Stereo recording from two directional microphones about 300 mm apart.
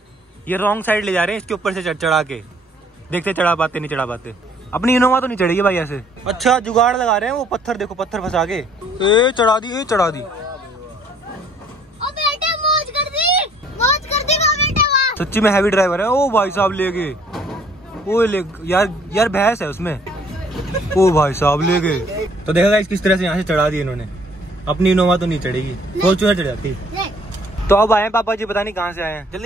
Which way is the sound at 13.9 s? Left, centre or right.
Left.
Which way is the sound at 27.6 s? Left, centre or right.
Centre.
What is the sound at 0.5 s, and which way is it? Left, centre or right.
A man's voice, centre.